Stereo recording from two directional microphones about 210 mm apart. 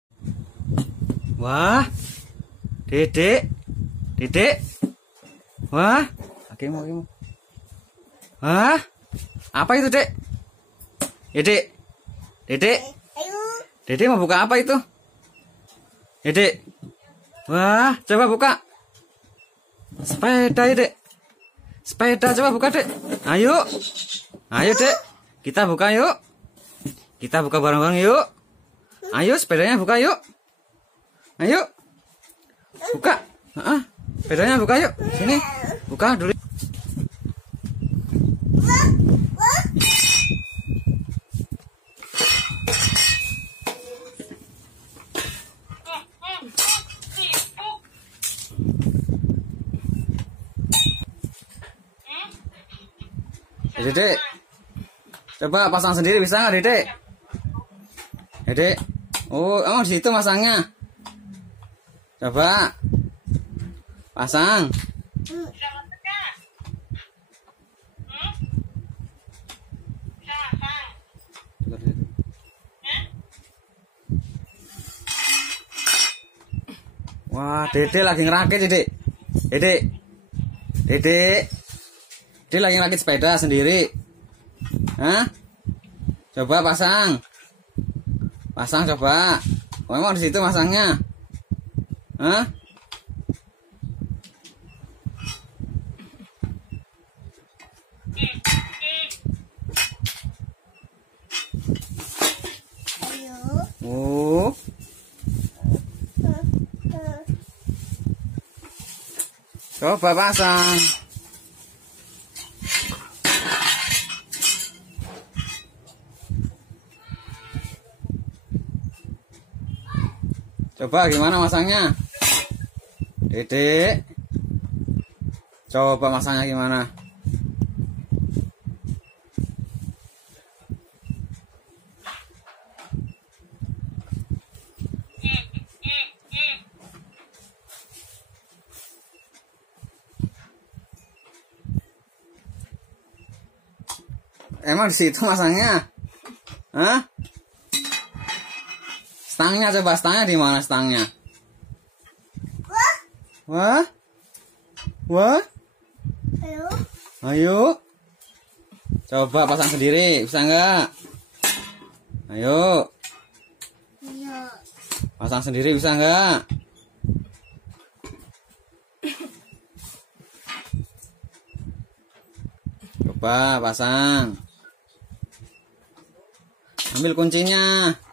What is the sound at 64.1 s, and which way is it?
Speech, 20° right (ahead or behind).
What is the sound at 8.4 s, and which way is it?
Speech, centre (ahead or behind).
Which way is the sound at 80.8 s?
15° right (ahead or behind).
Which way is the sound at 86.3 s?
20° right (ahead or behind).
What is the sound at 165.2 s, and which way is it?
Speech, 25° right (ahead or behind).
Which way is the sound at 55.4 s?
15° right (ahead or behind).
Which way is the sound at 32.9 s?
Centre (ahead or behind).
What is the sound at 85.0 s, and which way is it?
Speech, 20° right (ahead or behind).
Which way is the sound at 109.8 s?
10° right (ahead or behind).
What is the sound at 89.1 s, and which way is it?
Speech, 20° right (ahead or behind).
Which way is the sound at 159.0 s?
25° right (ahead or behind).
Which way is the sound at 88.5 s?
20° right (ahead or behind).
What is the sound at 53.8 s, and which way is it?
Speech, 15° right (ahead or behind).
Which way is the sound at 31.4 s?
Centre (ahead or behind).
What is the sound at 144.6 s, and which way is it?
Speech, 15° right (ahead or behind).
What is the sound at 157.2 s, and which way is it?
Speech, 20° right (ahead or behind).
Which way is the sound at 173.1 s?
20° right (ahead or behind).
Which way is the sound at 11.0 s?
Centre (ahead or behind).